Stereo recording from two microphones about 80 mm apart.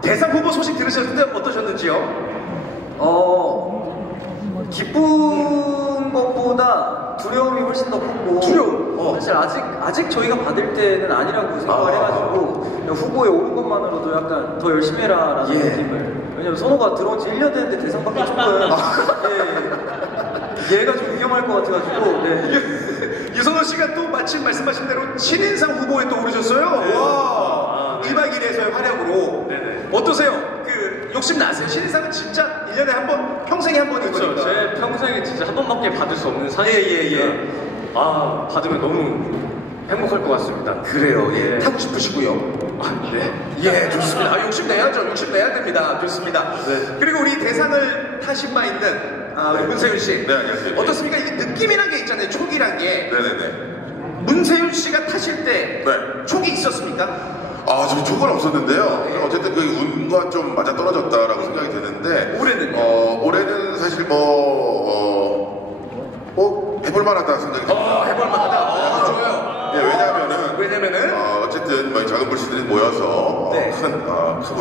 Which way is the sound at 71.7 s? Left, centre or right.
Left.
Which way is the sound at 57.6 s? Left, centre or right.
Left.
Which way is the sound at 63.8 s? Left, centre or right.
Left.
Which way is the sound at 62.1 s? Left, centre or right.
Left.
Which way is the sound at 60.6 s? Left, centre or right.
Left.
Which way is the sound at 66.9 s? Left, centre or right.
Left.